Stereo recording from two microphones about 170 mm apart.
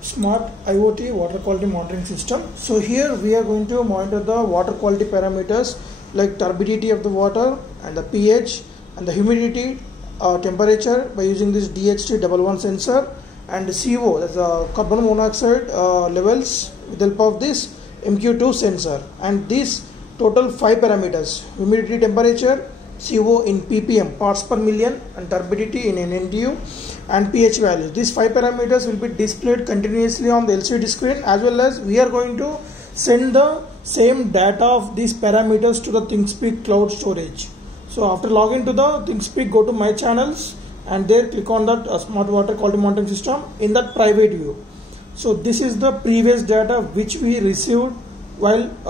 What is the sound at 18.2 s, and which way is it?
Speech, 35° left (ahead or behind).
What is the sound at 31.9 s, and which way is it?
Speech, 5° right (ahead or behind).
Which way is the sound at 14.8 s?
35° left (ahead or behind).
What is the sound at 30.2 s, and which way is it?
Speech, 15° left (ahead or behind).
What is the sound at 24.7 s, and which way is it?
Speech, 15° right (ahead or behind).